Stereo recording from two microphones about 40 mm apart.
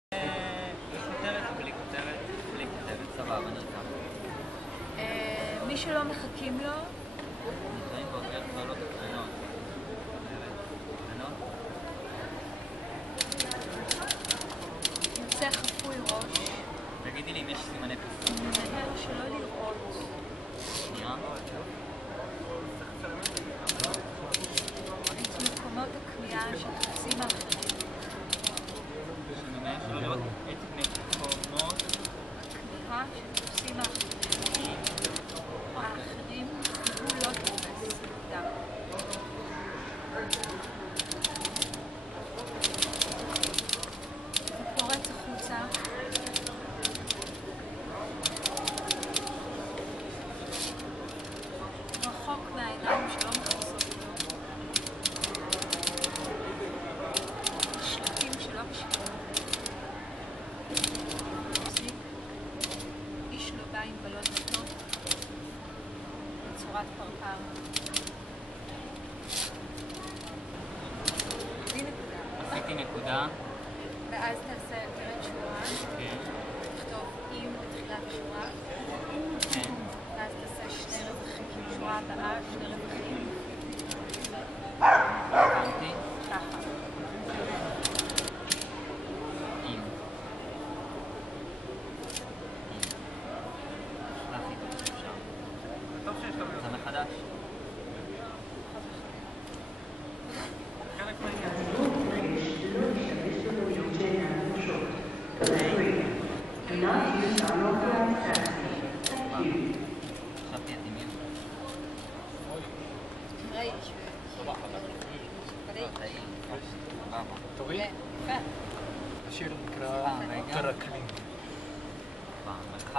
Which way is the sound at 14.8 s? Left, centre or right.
Centre.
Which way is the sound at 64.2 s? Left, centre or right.
Centre.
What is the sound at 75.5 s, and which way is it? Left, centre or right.
Speech, centre.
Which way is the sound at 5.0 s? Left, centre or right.
Centre.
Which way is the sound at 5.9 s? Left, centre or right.
Centre.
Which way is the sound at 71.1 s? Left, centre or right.
Centre.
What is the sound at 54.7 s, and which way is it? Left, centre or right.
Typewriter, centre.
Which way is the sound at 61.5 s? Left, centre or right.
Centre.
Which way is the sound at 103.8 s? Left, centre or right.
Centre.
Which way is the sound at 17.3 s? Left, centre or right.
Centre.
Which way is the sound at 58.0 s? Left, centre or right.
Centre.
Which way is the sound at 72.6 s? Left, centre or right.
Right.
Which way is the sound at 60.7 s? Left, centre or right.
Centre.